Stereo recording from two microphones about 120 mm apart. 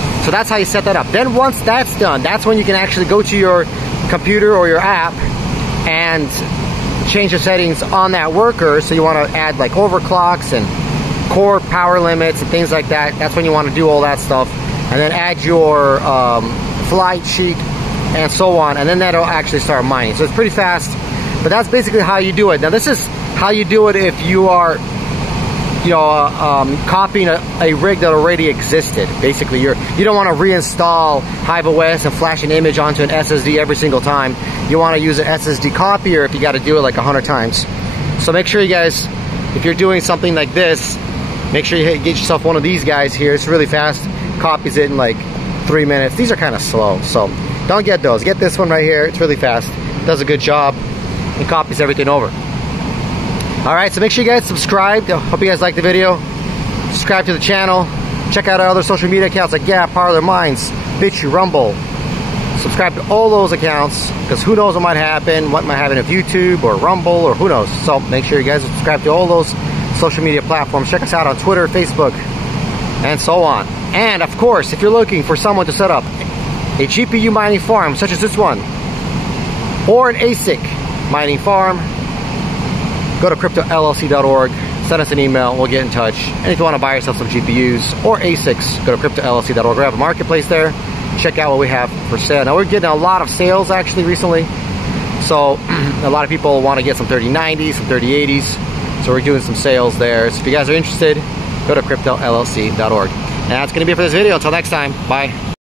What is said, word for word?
So that's how you set that up. Then once that's done, that's when you can actually go to your computer or your app and change the settings on that worker. So you want to add like overclocks and core power limits and things like that. That's when you want to do all that stuff. And then add your um, flight sheet and so on. And then that'll actually start mining. So it's pretty fast. But that's basically how you do it. Now this is how you do it if you are you know, uh, um, copying a, a rig that already existed. Basically, you're, you don't want to reinstall HiveOS and flash an image onto an S S D every single time. You want to use an S S D copier if you got to do it like a hundred times. So make sure you guys, if you're doing something like this, make sure you get yourself one of these guys here. It's really fast, copies it in like three minutes. These are kind of slow, so don't get those. Get this one right here. It's really fast, does a good job, and copies everything over. Alright, so make sure you guys subscribe. Hope you guys liked the video. Subscribe to the channel. Check out our other social media accounts like Gab, Parler, Minds, BitChute, Rumble. Subscribe to all those accounts, because who knows what might happen, what might happen with YouTube or Rumble or who knows. So make sure you guys subscribe to all those social media platforms. Check us out on Twitter, Facebook, and so on. And of course, if you're looking for someone to set up a G P U mining farm such as this one, or an A S I C mining farm, go to crypto L L C dot org, send us an email, we'll get in touch. And if you want to buy yourself some G P Us or A S I Cs, go to crypto L L C dot org. We have a marketplace there. Check out what we have for sale. Now we're getting a lot of sales actually recently. So a lot of people want to get some thirty nineties, some thirty eighties. So we're doing some sales there. So if you guys are interested, go to crypto L L C dot org. And that's going to be it for this video. Until next time, bye.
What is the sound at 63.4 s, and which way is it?
Speech, 15° left (ahead or behind).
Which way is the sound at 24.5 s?
5° right (ahead or behind).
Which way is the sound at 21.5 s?
20° left (ahead or behind).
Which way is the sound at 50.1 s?
5° left (ahead or behind).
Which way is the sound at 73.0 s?
10° left (ahead or behind).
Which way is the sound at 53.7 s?
15° left (ahead or behind).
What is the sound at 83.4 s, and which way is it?
Speech, 10° left (ahead or behind).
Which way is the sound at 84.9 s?
15° left (ahead or behind).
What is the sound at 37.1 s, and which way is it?
Speech, 20° left (ahead or behind).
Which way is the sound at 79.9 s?
15° left (ahead or behind).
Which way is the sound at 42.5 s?
10° left (ahead or behind).